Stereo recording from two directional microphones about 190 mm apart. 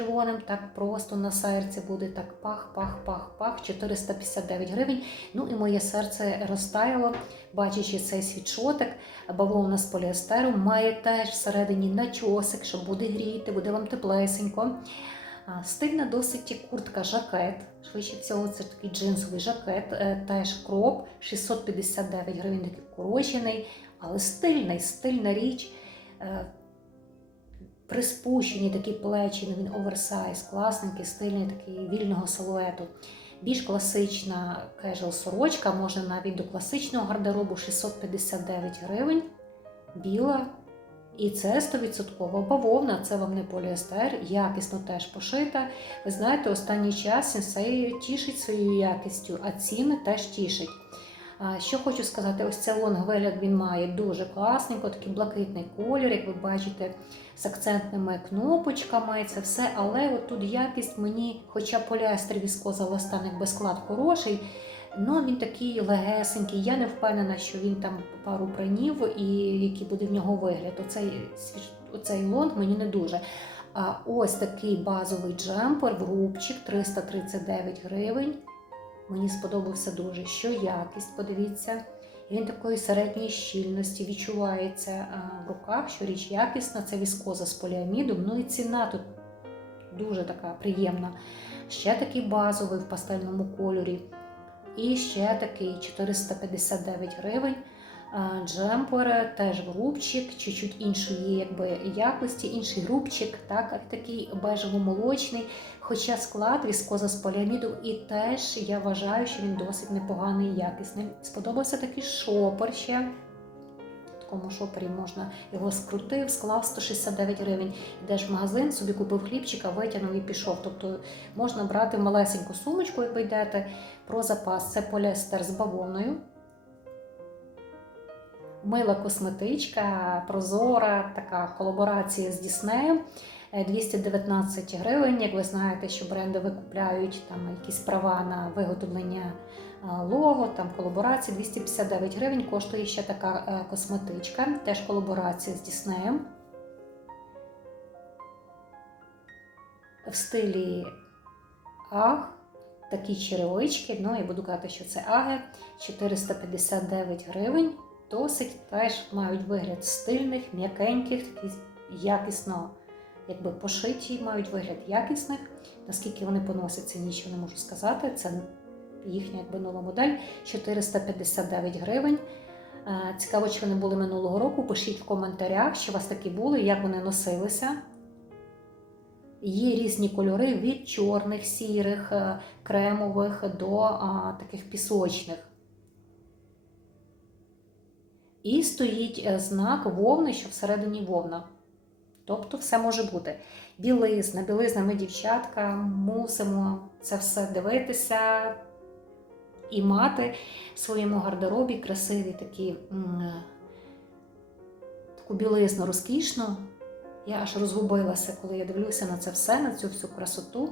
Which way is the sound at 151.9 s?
25° right (ahead or behind).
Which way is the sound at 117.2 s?
25° right (ahead or behind).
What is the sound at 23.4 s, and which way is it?
Speech, 20° right (ahead or behind).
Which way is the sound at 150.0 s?
20° right (ahead or behind).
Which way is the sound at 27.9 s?
25° right (ahead or behind).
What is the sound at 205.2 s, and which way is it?
Speech, 20° right (ahead or behind).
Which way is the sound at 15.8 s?
25° right (ahead or behind).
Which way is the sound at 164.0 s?
25° right (ahead or behind).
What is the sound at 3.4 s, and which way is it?
Speech, 25° right (ahead or behind).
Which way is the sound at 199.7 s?
30° right (ahead or behind).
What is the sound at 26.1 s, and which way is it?
Music, 25° right (ahead or behind).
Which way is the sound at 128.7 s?
25° right (ahead or behind).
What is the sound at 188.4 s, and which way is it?
Speech, 25° right (ahead or behind).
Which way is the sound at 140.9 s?
25° right (ahead or behind).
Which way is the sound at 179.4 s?
20° right (ahead or behind).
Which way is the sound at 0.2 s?
25° right (ahead or behind).